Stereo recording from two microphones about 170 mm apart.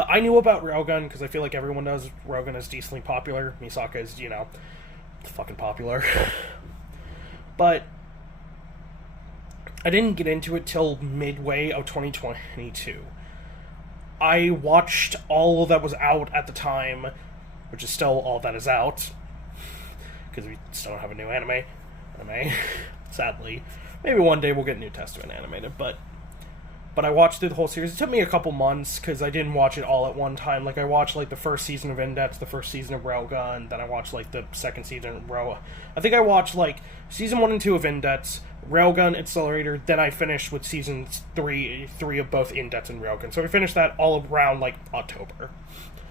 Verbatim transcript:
I knew about Railgun because I feel like everyone knows Railgun is decently popular. Misaka is, you know, fucking popular. But I didn't get into it till midway of twenty twenty-two. I watched all that was out at the time, which is still all that is out, because we still don't have a new anime. Anime, sadly. Maybe one day we'll get New Testament animated, but but I watched through the whole series. It took me a couple months, because I didn't watch it all at one time. Like, I watched, like, the first season of Index, the first season of Railgun, then I watched, like, the second season of Railgun. I think I watched, like, season one and two of Index, Railgun, Accelerator, then I finished with season three, three of both Index and Railgun. So I finished that all around, like, October.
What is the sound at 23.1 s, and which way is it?
Speech, 55° right (ahead or behind).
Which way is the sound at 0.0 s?
55° right (ahead or behind).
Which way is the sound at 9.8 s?
55° right (ahead or behind).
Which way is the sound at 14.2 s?
55° right (ahead or behind).